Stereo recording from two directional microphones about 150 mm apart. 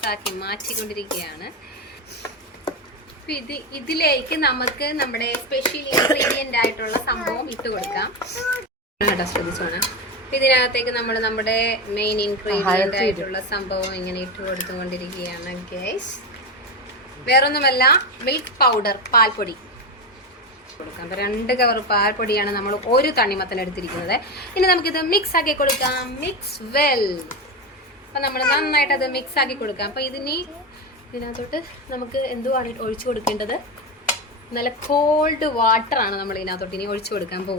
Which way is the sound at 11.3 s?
90° left.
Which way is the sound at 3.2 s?
90° left.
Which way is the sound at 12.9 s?
90° left.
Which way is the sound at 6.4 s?
90° left.